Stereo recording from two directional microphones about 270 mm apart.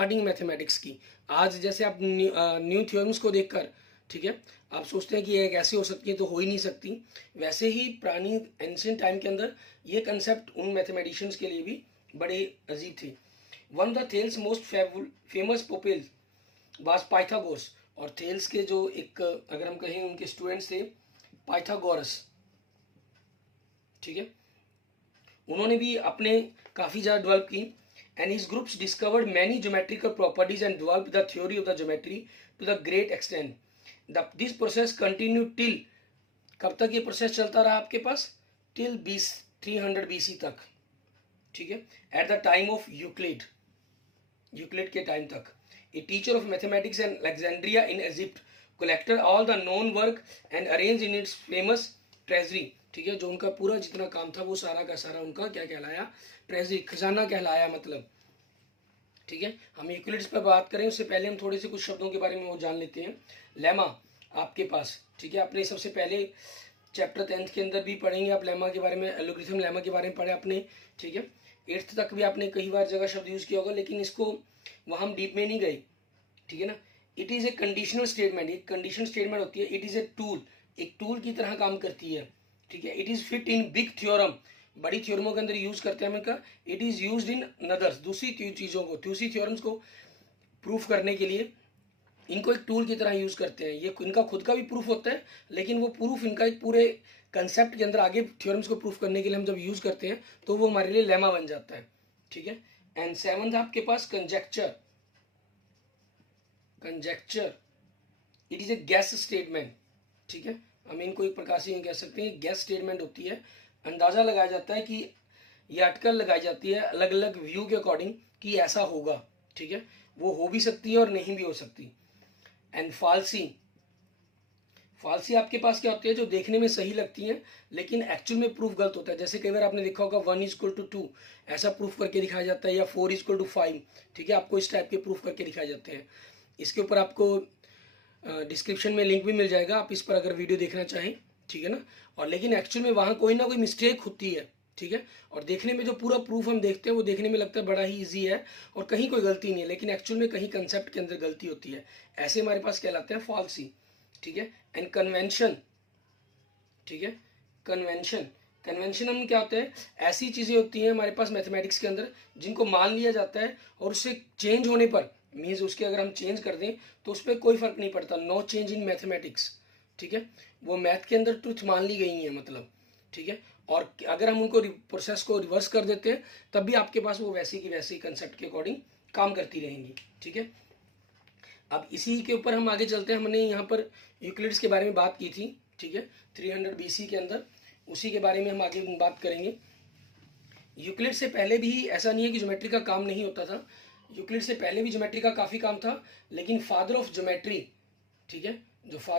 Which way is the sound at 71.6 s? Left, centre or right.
Left.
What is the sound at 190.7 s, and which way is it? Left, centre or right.
Speech, left.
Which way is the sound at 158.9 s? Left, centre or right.
Left.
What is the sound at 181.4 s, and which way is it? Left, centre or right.
Speech, left.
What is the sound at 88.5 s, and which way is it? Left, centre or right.
Speech, left.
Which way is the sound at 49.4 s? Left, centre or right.
Left.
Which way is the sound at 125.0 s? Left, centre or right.
Left.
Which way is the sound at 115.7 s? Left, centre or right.
Left.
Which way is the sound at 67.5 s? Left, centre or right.
Left.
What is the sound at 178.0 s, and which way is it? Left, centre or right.
Speech, left.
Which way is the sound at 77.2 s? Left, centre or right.
Left.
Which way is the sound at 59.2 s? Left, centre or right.
Left.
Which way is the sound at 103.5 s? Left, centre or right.
Left.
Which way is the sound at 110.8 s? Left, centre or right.
Left.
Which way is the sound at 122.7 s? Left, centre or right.
Left.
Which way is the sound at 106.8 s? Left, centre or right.
Left.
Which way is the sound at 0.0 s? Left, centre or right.
Left.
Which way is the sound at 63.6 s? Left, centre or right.
Left.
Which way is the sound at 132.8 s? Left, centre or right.
Left.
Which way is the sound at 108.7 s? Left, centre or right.
Left.